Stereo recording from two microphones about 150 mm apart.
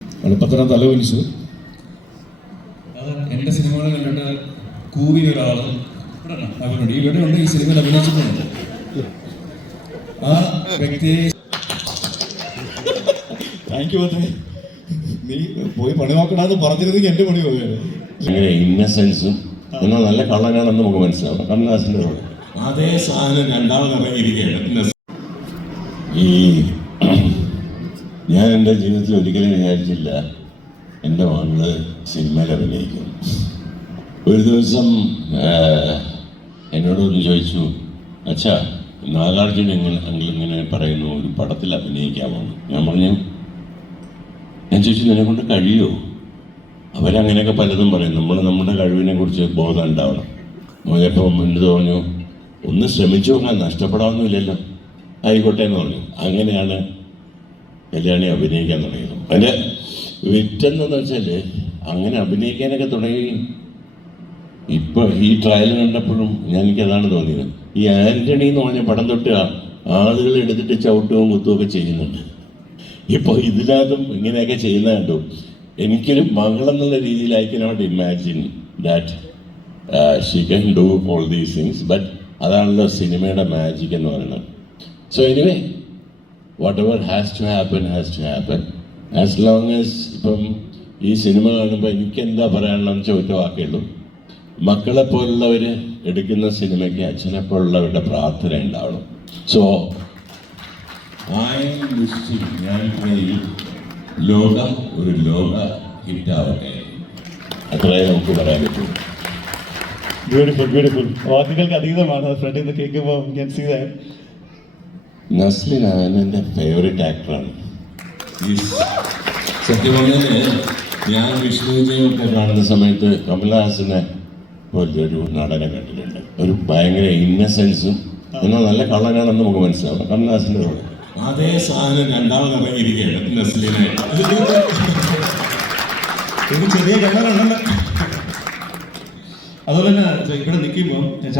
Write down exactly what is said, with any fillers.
എളുപ്പത്തരം തലവലിച്ചു. എൻ്റെ സിനിമകൾ കണ്ടിട്ട് കൂവി ഒരാൾ അവരുണ്ട്, ഇവിടെ ഉണ്ട്, ഈ സിനിമയിൽ അഭിനയിച്ചിട്ടുണ്ട്. ആ വ്യക്തിയെ താങ്ക് യു. നീ പോയി പണി നോക്കണമെന്ന് പറഞ്ഞിരുന്നെങ്കിൽ എൻ്റെ പണി പോയത്. അങ്ങനെ ഇന്നസെൻസും എന്നാൽ നല്ല കള്ളനാണെന്ന് നമുക്ക് മനസ്സിലാവും. കണ്ണാസിൻ്റെ അതേ സാധനം രണ്ടാമത് ഇറങ്ങിയിരിക്കുകയാണ്. ഈ ഞാൻ എൻ്റെ ജീവിതത്തിൽ ഒരിക്കലും വിചാരിച്ചില്ല എൻ്റെ മകള് സിനിമയിൽ അഭിനയിക്കും. ഒരു ദിവസം എന്നോടൊന്ന് ചോദിച്ചു, അച്ഛാ നാഗാർജുന എങ്ങനെ അങ്കിൾ ഇങ്ങനെ പറയുന്നു ഒരു പടത്തിൽ അഭിനയിക്കാമോ? ഞാൻ പറഞ്ഞു, ഞാൻ ചോദിച്ചു നിന്നെ കൊണ്ട് കഴിയുമോ? അവരങ്ങനെയൊക്കെ പലതും പറയും. നമ്മൾ നമ്മുടെ കഴിവിനെ കുറിച്ച് ബോധം ഉണ്ടാവണം. മോനപ്പോൾ മുന്നിൽ പറഞ്ഞു, ഒന്ന് ശ്രമിച്ചു നോക്കാൻ, നഷ്ടപ്പെടാവുന്നില്ലല്ലോ, ആയിക്കോട്ടെ എന്ന് പറഞ്ഞു. അങ്ങനെയാണ് കല്യാണി അഭിനയിക്കാൻ തുടങ്ങിയത്. അതിൻ്റെ വിറ്റെന്ന് വെച്ചാൽ അങ്ങനെ അഭിനയിക്കാനൊക്കെ തുടങ്ങി. ഇപ്പോൾ ഈ ട്രയൽ കണ്ടപ്പോഴും ഞാൻ എനിക്കതാണ് തോന്നിയത്. ഈ ആൻ്റണി എന്ന് പറഞ്ഞ പടം തൊട്ട് ആളുകൾ എടുത്തിട്ട് ചവിട്ടുകയും കുത്തുകയൊക്കെ ചെയ്യുന്നുണ്ട്. ഇപ്പോൾ ഇതിനകത്തും ഇങ്ങനെയൊക്കെ ചെയ്യുന്ന കണ്ടു. എനിക്കൊരു മകളെന്നുള്ള രീതിയിൽ I cannot imagine that she can do all these things. But അതാണല്ലോ സിനിമയുടെ മാജിക് എന്ന് പറയുന്നത്. So anyway whatever has to happen has to happen as long as ഇപ്പം ഈ സിനിമ കാണുമ്പോൾ എനിക്ക് എന്താ പറയാനുള്ളതെന്ന് ചോദിച്ച വാക്കേ ഉള്ളൂ. മക്കളെ പോലുള്ളവർ എടുക്കുന്ന സിനിമയ്ക്ക് അച്ഛനെ പോലുള്ളവരുടെ പ്രാർത്ഥന ഉണ്ടാവണം. സോ ഐ ആം വിഷിംഗ്, ഞാൻ ലോകം ഒരു ലോക ഹിറ്റാവട്ടെ, അത്രയും നമുക്ക് പറയാൻ പറ്റും. ബ്യൂട്ടിഫുൾ ബ്യൂട്ടിഫുൾ വാക്കുകൾക്ക് അതീതമാണ്. ഫ്രണ്ടിൽ നിന്ന് കേൾക്കുമ്പോൾ ഞാൻ സീ ദാറ്റ്. നസ്ലിൻ എൻ്റെ ഫേവറേറ്റ് ആക്ടറാണ്. സത്യം പറഞ്ഞാൽ ഞാൻ വിഷ്ണു വിജയൊക്കെ കാണുന്ന സമയത്ത് കമൽഹാസനെ പോലൊരു നടനെ കണ്ടിട്ടുണ്ട്. ഒരു ഭയങ്കര ഇന്നസെൻസും എന്നാൽ നല്ല കള്ളനാണെന്ന് നമുക്ക് മനസ്സിലാവും. കമൽഹാസൻ്റെ റോള് അതേ സാധനം രണ്ടാമത് ഇറങ്ങിയിരിക്കുകയാണ് നസ്ലിനെ. ചെറിയ കള്ളനുണ്ടല്ലോ. അതുപോലെ തന്നെ ഇവിടെ നിൽക്കുമ്പോൾ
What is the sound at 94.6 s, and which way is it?
A man's voice, 40° left (ahead or behind).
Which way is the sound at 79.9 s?
40° left (ahead or behind).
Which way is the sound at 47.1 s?
45° left (ahead or behind).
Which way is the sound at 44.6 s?
45° left (ahead or behind).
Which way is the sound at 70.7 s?
45° left (ahead or behind).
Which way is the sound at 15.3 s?
55° left (ahead or behind).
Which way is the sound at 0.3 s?
50° left (ahead or behind).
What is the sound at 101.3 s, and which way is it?
Speech, 60° left (ahead or behind).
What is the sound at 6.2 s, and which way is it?
A man's voice, 90° left.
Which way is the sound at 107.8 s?
45° left (ahead or behind).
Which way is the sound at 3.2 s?
90° left.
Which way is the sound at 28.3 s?
50° left (ahead or behind).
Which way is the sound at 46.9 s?
45° left (ahead or behind).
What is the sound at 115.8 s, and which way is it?
A man's voice, 45° left (ahead or behind).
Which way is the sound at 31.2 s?
50° left (ahead or behind).